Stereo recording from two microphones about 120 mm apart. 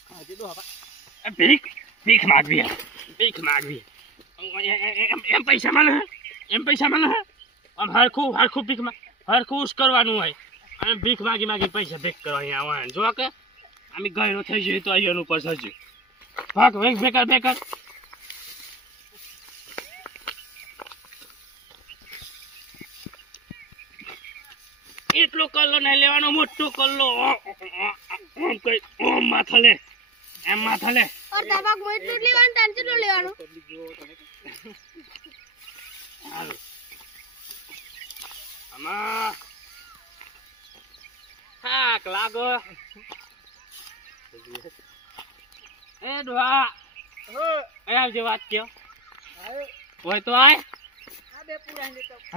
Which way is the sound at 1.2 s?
75° left (ahead or behind).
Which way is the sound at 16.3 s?
5° right (ahead or behind).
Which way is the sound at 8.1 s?
5° left (ahead or behind).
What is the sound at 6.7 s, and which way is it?
Speech, 40° left (ahead or behind).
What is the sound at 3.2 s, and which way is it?
Speech, 45° left (ahead or behind).